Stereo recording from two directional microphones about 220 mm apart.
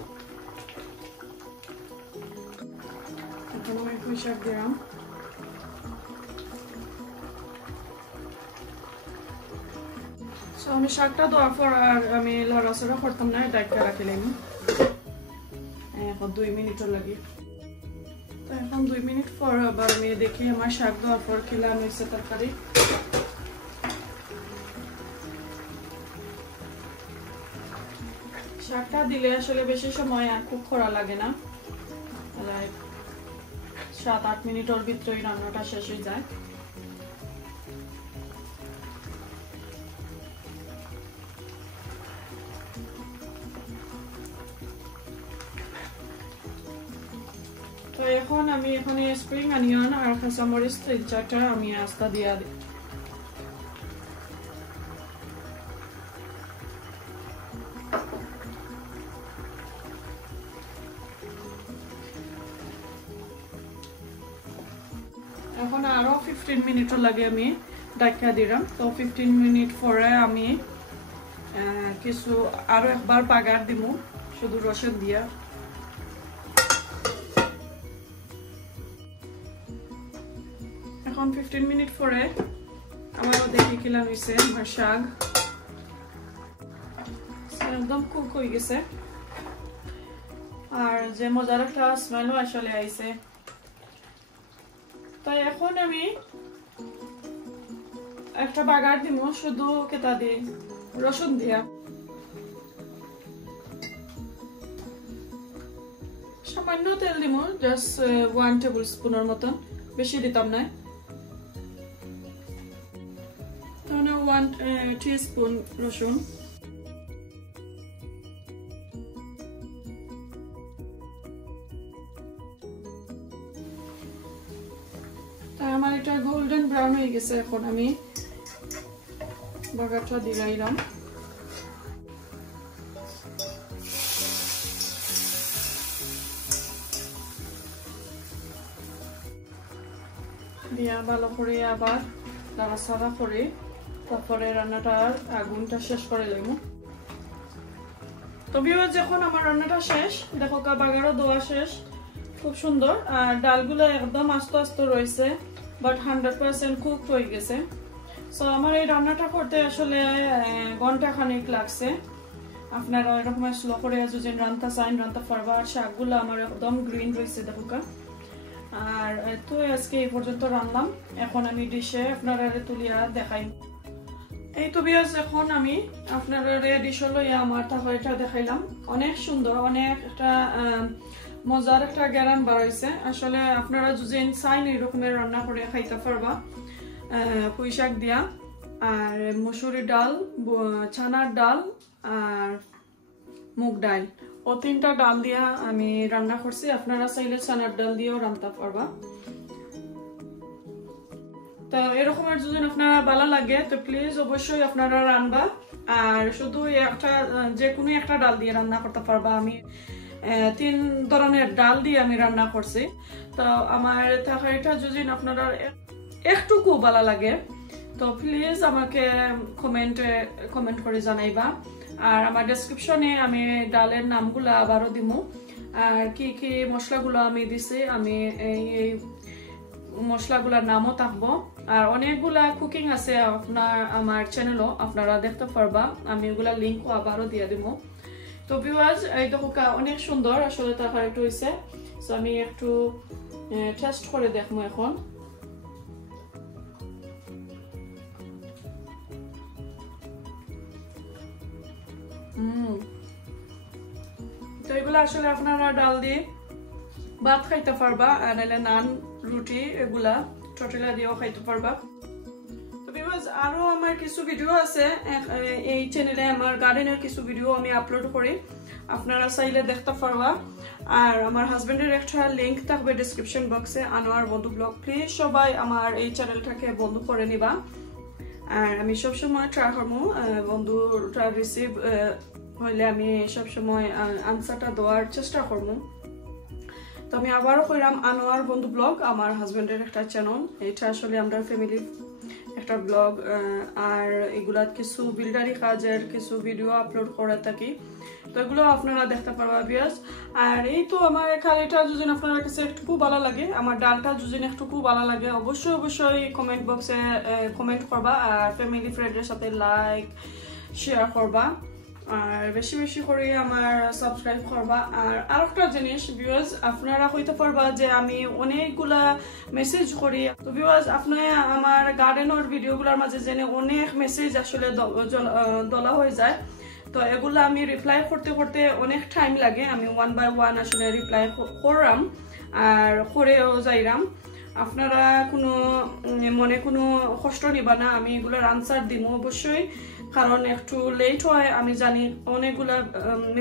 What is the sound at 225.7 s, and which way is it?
Speech, 45° left (ahead or behind).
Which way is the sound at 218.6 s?
45° left (ahead or behind).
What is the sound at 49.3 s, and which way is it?
Speech, 45° left (ahead or behind).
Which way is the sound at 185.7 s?
50° left (ahead or behind).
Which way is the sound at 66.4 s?
50° left (ahead or behind).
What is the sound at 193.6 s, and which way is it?
A woman's voice, 45° left (ahead or behind).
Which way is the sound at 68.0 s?
45° left (ahead or behind).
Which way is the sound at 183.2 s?
50° left (ahead or behind).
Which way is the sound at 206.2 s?
45° left (ahead or behind).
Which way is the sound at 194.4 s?
35° left (ahead or behind).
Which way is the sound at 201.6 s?
45° left (ahead or behind).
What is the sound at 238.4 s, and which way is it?
Speech, 50° left (ahead or behind).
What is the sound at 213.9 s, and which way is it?
Speech, 50° left (ahead or behind).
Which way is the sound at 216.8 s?
45° left (ahead or behind).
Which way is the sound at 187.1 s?
45° left (ahead or behind).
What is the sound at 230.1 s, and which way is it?
Speech, 45° left (ahead or behind).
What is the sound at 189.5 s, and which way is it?
A woman's voice, 45° left (ahead or behind).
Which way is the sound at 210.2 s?
45° left (ahead or behind).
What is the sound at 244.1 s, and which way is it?
Speech, 45° left (ahead or behind).